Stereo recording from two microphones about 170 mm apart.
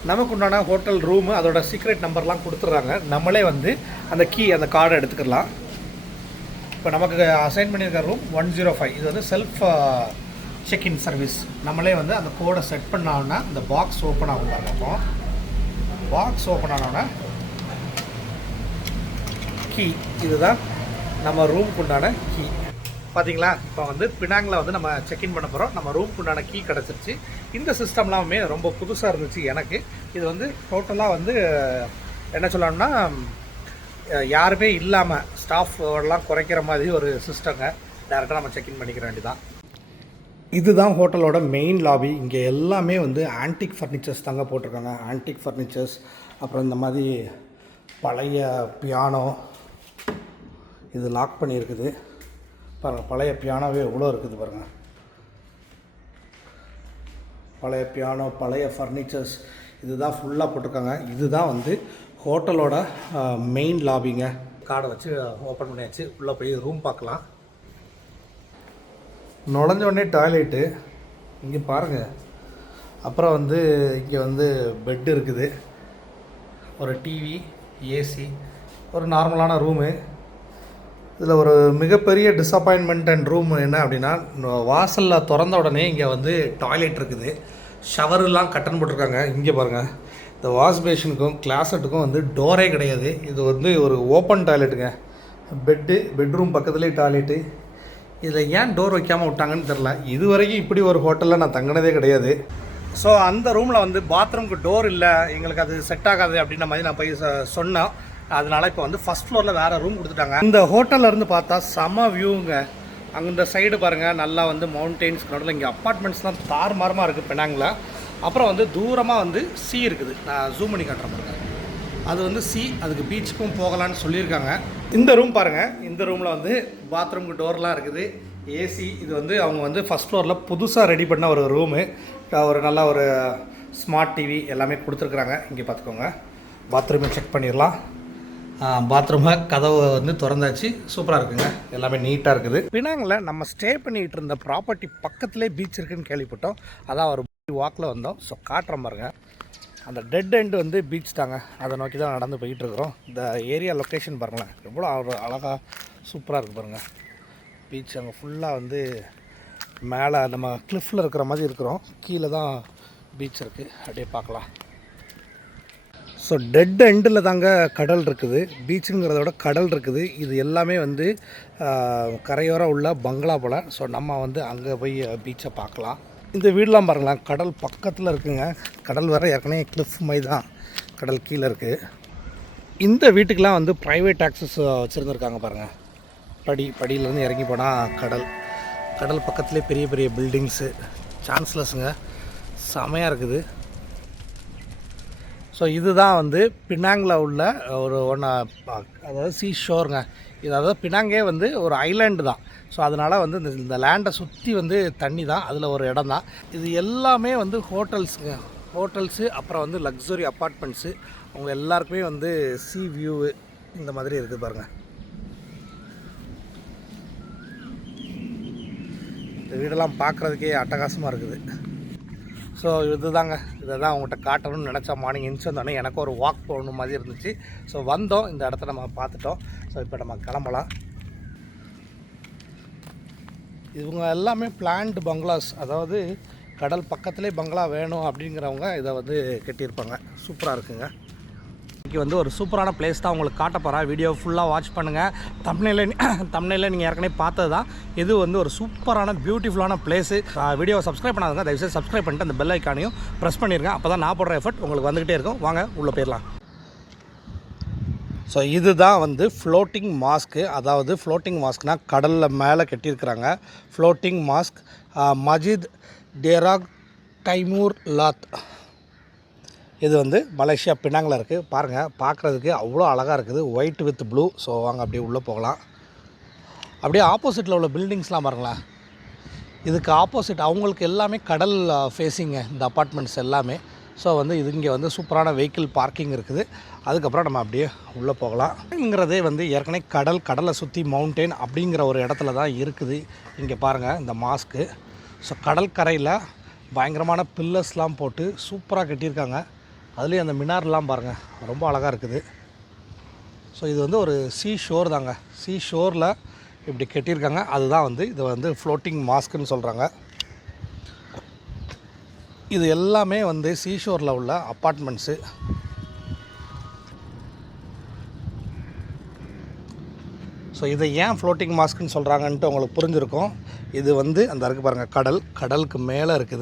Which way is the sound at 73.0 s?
5° left (ahead or behind).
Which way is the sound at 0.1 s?
10° left (ahead or behind).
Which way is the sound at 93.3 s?
5° left (ahead or behind).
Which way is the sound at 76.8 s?
10° left (ahead or behind).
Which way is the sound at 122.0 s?
5° right (ahead or behind).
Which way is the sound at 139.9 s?
5° left (ahead or behind).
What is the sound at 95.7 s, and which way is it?
A man's voice, 20° left (ahead or behind).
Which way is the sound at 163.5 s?
5° left (ahead or behind).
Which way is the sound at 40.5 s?
15° right (ahead or behind).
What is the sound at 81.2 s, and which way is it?
Speech, 20° left (ahead or behind).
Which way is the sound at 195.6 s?
5° left (ahead or behind).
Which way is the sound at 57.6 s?
15° left (ahead or behind).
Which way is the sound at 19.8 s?
10° left (ahead or behind).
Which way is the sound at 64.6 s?
15° left (ahead or behind).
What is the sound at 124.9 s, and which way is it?
A man's voice, 25° left (ahead or behind).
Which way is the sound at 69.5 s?
15° left (ahead or behind).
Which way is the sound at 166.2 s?
15° left (ahead or behind).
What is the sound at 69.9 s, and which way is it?
Speech, 20° left (ahead or behind).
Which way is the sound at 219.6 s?
15° left (ahead or behind).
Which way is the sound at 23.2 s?
5° left (ahead or behind).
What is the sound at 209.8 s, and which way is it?
Speech, 10° left (ahead or behind).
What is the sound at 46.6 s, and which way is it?
Speech, 15° left (ahead or behind).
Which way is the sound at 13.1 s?
Centre (ahead or behind).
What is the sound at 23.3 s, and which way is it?
Speech, centre (ahead or behind).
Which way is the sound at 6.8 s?
Centre (ahead or behind).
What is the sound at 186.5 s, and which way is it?
Speech, centre (ahead or behind).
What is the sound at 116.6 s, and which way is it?
Speech, 10° left (ahead or behind).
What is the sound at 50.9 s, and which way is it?
Speech, 15° left (ahead or behind).